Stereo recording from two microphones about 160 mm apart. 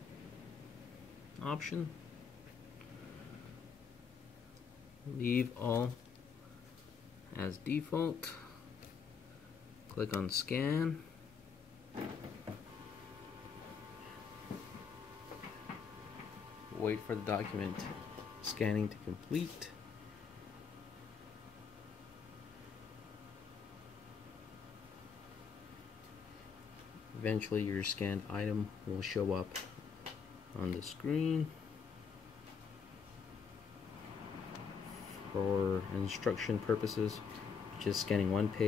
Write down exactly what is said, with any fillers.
option. Leave all as default. Click on scan. Wait for the document scanning to complete. Eventually your scanned item will show up on the screen. For instruction purposes, just scanning one page.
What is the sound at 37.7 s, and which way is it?
Speech, centre (ahead or behind).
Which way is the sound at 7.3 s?
10° left (ahead or behind).